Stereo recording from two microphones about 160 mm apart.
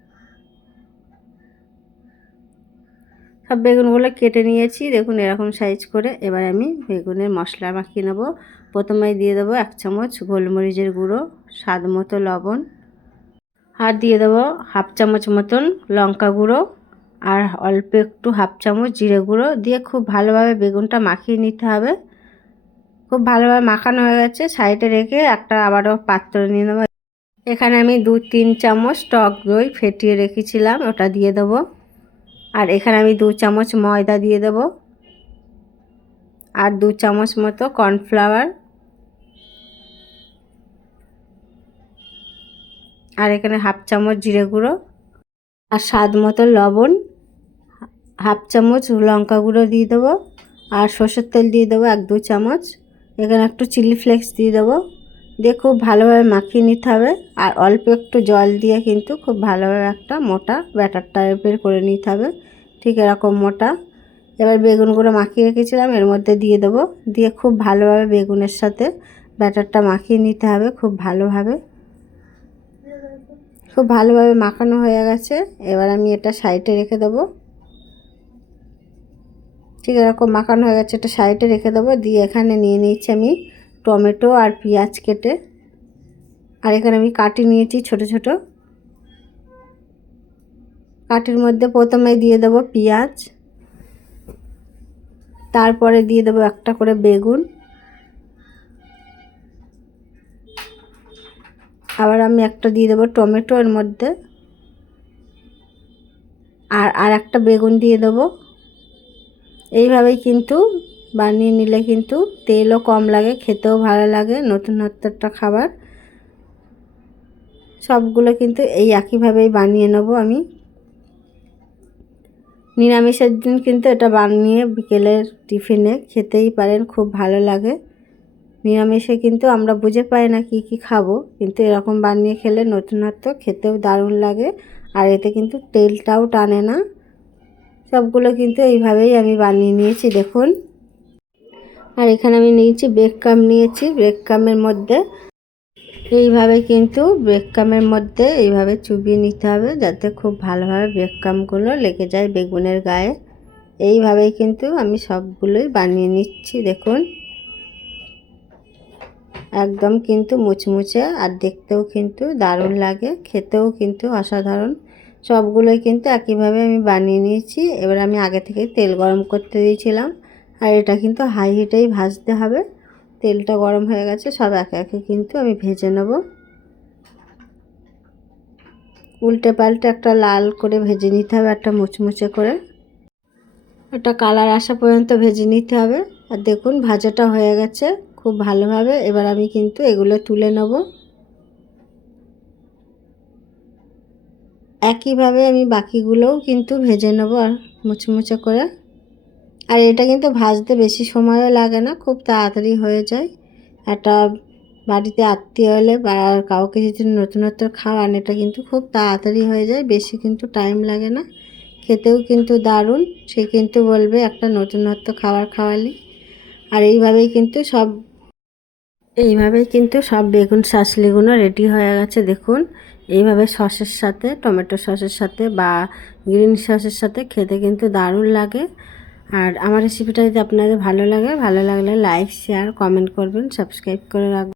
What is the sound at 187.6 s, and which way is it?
Speech, 20° left (ahead or behind).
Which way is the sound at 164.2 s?
20° left (ahead or behind).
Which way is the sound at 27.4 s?
25° left (ahead or behind).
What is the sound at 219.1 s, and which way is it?
A woman's voice, 60° left (ahead or behind).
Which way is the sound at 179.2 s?
20° left (ahead or behind).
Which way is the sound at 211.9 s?
30° left (ahead or behind).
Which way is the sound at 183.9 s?
25° left (ahead or behind).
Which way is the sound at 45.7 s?
20° left (ahead or behind).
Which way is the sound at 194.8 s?
30° left (ahead or behind).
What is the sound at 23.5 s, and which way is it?
Speech, 20° left (ahead or behind).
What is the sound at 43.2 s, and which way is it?
Speech, 20° left (ahead or behind).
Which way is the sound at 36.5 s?
25° left (ahead or behind).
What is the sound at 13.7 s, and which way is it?
Speech, 15° left (ahead or behind).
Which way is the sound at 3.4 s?
15° left (ahead or behind).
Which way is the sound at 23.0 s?
20° left (ahead or behind).